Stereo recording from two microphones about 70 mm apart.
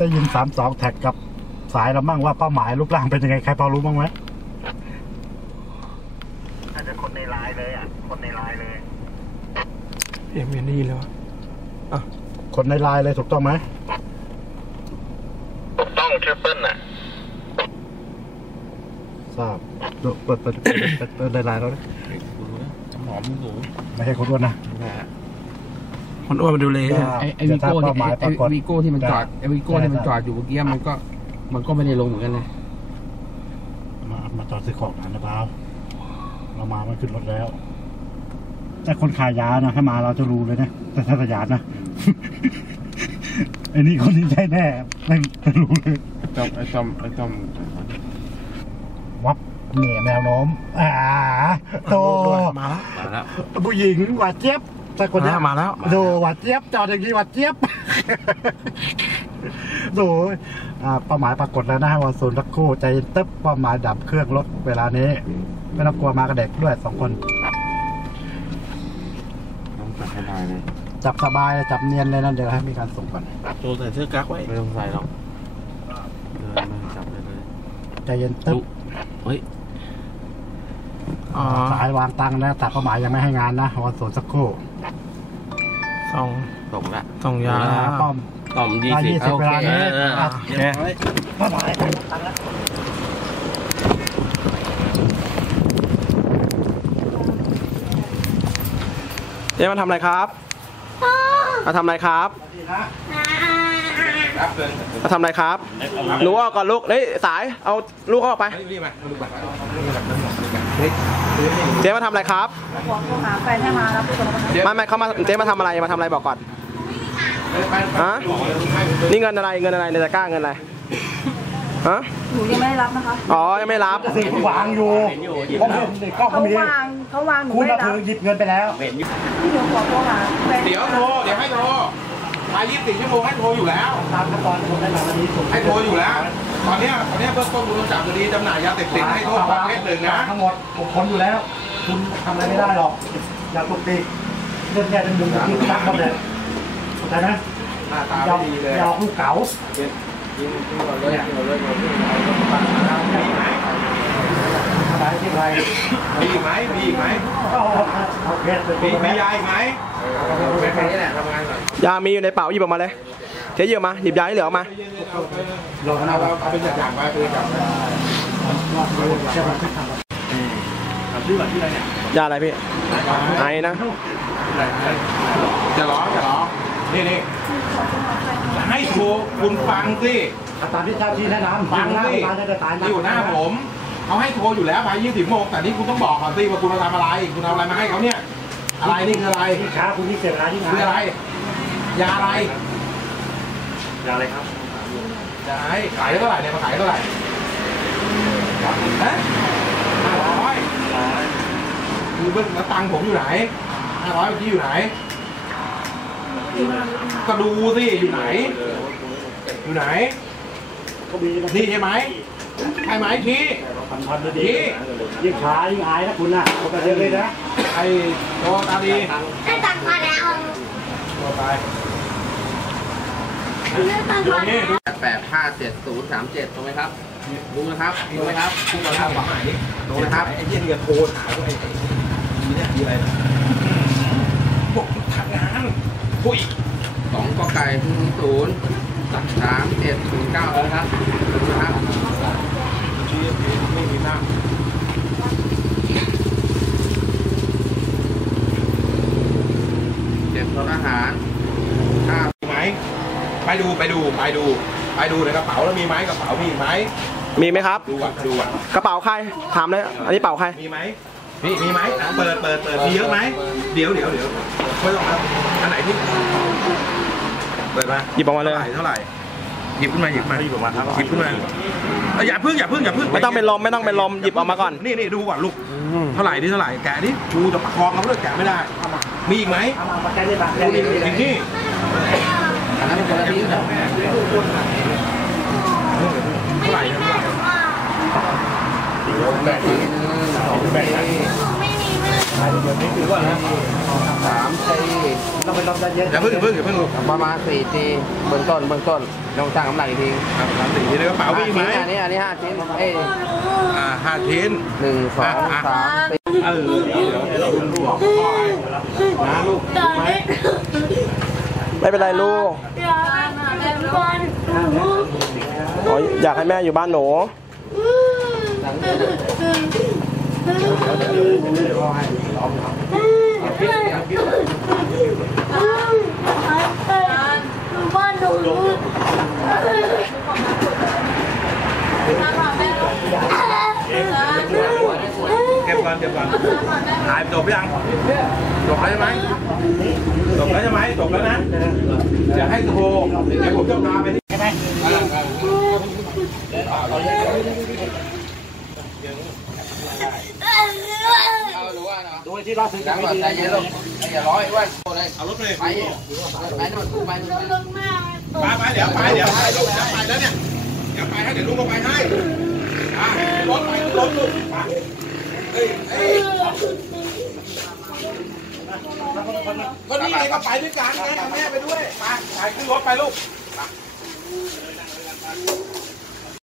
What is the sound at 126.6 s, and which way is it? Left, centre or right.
A woman's voice, left.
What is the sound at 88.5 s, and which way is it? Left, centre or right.
Speech, right.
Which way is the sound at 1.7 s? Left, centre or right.
Centre.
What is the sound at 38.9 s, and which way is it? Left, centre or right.
Speech, right.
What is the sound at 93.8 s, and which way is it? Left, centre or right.
Run, right.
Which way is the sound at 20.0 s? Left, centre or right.
Centre.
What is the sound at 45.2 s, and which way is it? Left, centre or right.
Speech, centre.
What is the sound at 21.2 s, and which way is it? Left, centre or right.
Speech, right.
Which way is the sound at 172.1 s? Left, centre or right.
Centre.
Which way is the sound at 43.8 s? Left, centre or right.
Right.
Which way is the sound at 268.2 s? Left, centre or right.
Centre.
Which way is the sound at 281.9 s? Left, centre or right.
Centre.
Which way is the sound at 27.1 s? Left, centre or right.
Right.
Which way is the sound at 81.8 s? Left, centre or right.
Right.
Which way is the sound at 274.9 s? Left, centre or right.
Centre.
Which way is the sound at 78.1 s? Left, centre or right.
Right.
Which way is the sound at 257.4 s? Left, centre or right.
Centre.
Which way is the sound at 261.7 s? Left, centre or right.
Centre.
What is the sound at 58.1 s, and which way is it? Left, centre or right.
Speech, right.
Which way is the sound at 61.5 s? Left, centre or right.
Right.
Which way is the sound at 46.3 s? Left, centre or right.
Right.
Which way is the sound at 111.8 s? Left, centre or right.
Centre.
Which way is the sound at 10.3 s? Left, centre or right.
Right.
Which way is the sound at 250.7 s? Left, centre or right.
Centre.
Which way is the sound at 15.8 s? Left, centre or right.
Centre.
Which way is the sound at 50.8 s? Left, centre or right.
Right.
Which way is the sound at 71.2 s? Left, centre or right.
Right.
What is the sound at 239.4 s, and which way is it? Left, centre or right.
Speech, centre.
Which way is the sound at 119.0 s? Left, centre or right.
Centre.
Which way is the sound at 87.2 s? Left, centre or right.
Centre.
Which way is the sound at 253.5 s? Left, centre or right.
Centre.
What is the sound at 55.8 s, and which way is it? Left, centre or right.
A man's voice, right.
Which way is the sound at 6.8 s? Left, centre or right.
Right.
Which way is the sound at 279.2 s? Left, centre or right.
Centre.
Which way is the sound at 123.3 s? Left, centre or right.
Centre.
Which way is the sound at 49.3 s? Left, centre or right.
Right.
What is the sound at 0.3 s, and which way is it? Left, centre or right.
Speech, right.